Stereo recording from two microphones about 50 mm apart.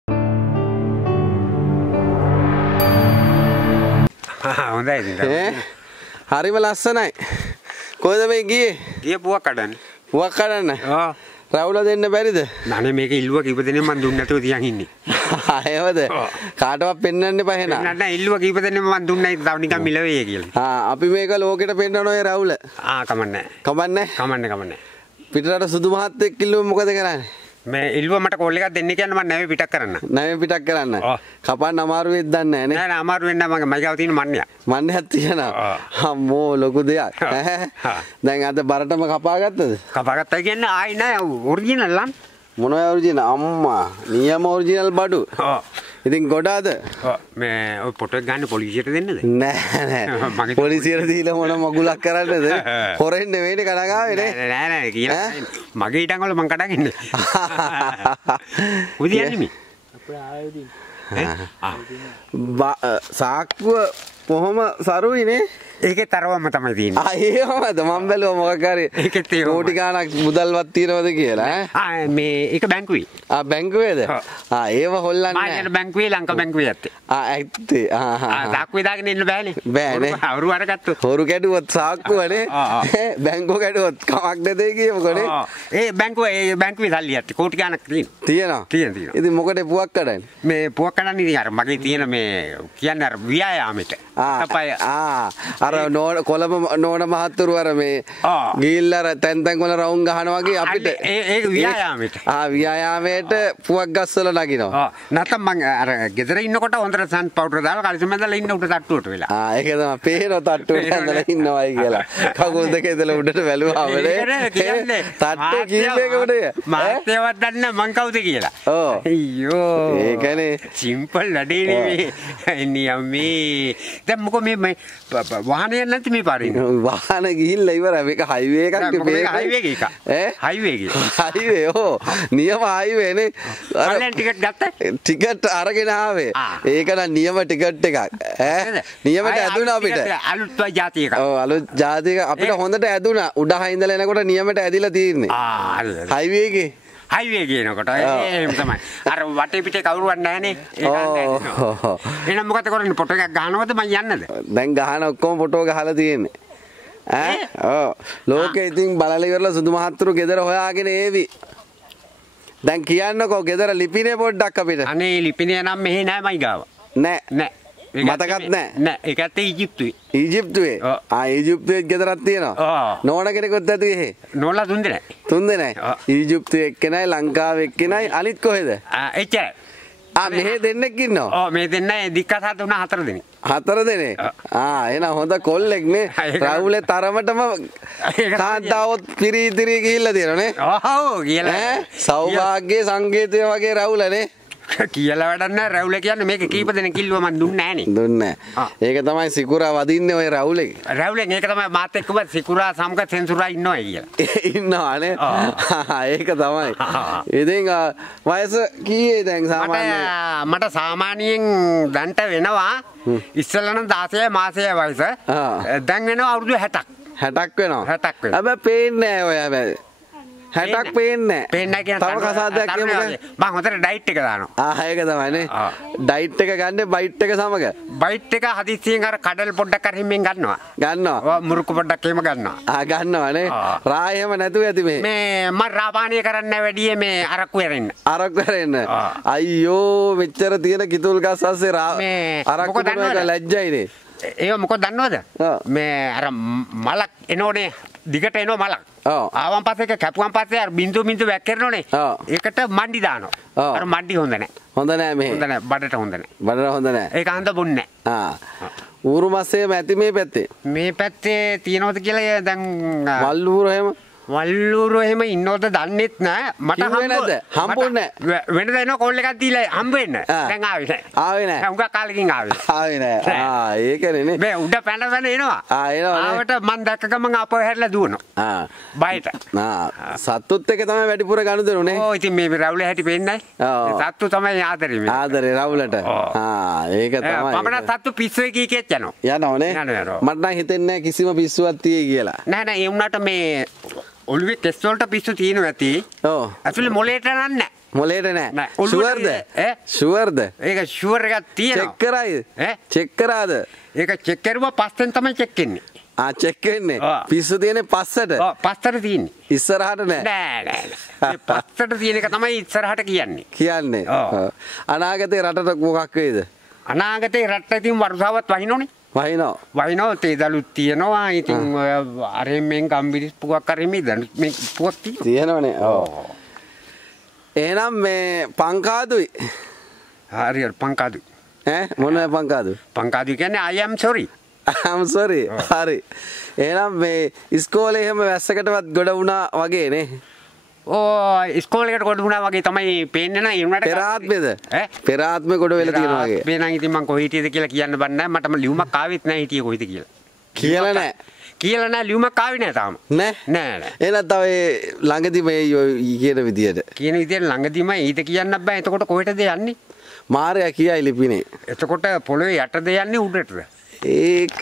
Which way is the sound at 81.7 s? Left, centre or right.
Right.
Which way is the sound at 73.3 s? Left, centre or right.
Centre.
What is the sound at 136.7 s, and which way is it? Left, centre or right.
Speech, centre.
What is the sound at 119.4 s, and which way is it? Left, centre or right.
Speech, centre.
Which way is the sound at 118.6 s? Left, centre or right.
Right.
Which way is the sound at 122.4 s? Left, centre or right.
Centre.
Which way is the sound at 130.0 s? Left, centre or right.
Right.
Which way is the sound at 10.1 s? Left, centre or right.
Right.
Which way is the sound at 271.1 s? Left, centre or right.
Right.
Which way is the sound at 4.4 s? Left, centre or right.
Centre.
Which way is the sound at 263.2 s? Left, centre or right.
Right.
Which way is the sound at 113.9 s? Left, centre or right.
Right.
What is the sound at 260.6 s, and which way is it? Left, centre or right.
Speech, centre.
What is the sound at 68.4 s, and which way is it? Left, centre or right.
Speech, right.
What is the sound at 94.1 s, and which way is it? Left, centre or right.
Speech, right.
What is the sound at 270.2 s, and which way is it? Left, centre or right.
A man's voice, right.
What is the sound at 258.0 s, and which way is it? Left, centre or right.
Speech, right.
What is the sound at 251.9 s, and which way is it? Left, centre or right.
Speech, right.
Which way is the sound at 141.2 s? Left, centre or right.
Right.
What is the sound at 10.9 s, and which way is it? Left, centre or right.
Speech, centre.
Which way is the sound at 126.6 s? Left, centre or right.
Right.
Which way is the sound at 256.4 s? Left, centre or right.
Right.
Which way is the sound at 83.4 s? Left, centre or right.
Right.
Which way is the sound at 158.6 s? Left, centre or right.
Right.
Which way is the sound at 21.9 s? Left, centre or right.
Right.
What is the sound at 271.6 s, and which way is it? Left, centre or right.
A man's voice, centre.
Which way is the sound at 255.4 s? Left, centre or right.
Centre.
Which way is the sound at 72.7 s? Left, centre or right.
Centre.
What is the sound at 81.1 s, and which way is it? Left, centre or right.
Speech, centre.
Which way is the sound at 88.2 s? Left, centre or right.
Right.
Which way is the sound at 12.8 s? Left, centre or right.
Centre.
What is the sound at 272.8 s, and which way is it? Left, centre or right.
Speech, right.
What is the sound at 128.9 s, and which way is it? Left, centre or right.
Speech, right.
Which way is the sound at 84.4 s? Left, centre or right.
Right.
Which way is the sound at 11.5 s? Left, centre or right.
Right.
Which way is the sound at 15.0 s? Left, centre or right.
Right.